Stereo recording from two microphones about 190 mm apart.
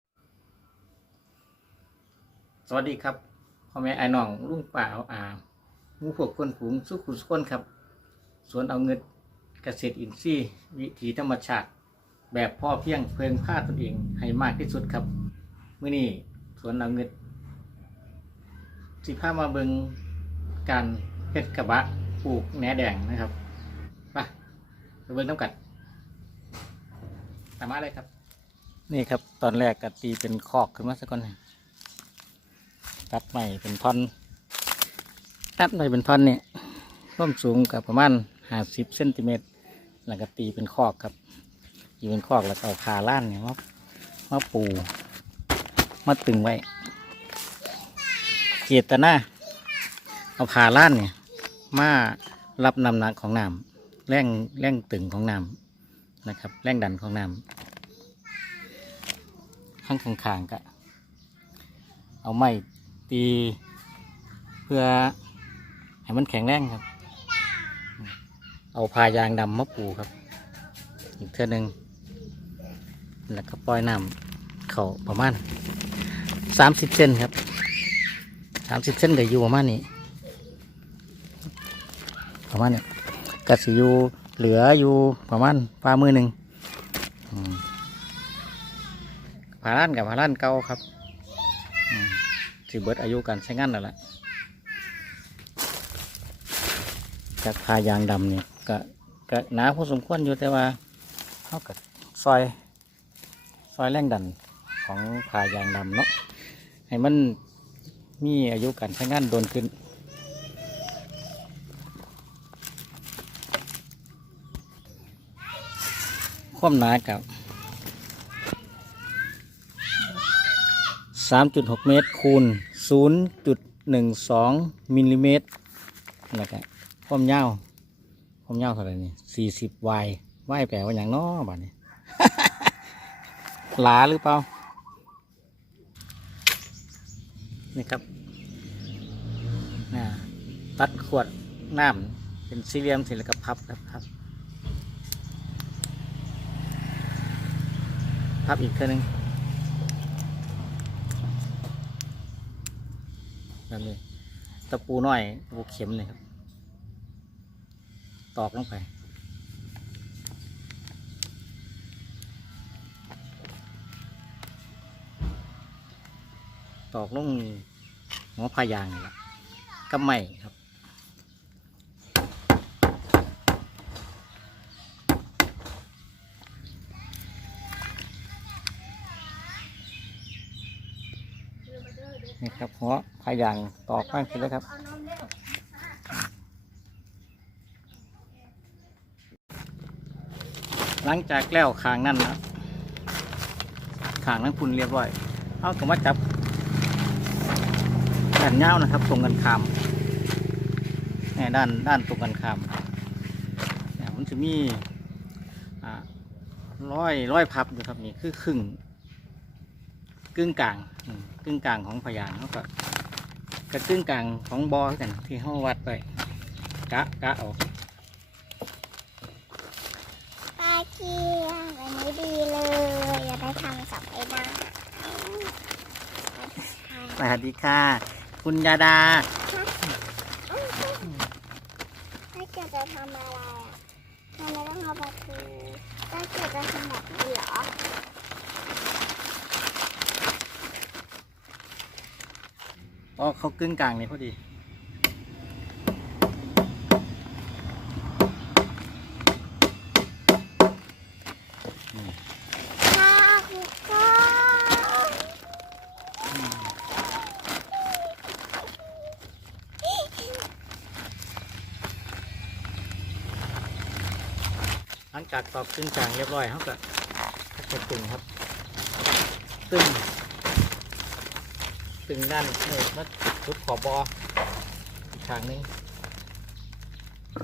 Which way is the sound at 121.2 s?
Centre (ahead or behind).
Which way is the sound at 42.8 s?
15° left (ahead or behind).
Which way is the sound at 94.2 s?
60° left (ahead or behind).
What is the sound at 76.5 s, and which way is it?
Speech, 10° left (ahead or behind).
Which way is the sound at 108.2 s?
10° left (ahead or behind).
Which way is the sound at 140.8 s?
Centre (ahead or behind).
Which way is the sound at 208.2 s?
Centre (ahead or behind).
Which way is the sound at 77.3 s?
55° left (ahead or behind).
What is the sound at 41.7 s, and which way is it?
Snake, centre (ahead or behind).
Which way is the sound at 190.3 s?
25° right (ahead or behind).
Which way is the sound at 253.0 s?
20° right (ahead or behind).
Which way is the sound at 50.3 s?
Centre (ahead or behind).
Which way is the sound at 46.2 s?
5° left (ahead or behind).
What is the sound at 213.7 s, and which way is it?
Speech, 10° right (ahead or behind).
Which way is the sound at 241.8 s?
40° right (ahead or behind).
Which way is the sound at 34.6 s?
20° left (ahead or behind).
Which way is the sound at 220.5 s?
25° right (ahead or behind).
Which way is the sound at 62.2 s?
5° left (ahead or behind).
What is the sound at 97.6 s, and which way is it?
Speech, 10° left (ahead or behind).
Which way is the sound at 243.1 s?
10° left (ahead or behind).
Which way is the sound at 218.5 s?
35° right (ahead or behind).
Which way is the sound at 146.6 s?
50° left (ahead or behind).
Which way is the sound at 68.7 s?
5° left (ahead or behind).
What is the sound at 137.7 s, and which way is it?
Speech, centre (ahead or behind).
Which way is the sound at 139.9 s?
Centre (ahead or behind).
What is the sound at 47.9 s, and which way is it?
Children playing, 65° left (ahead or behind).